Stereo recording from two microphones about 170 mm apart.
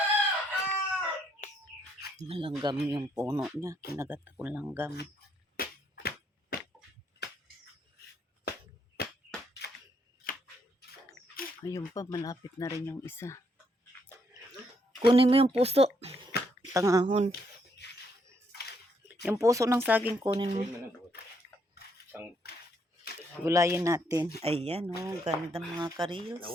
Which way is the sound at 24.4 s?
40° right (ahead or behind).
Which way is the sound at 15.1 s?
30° right (ahead or behind).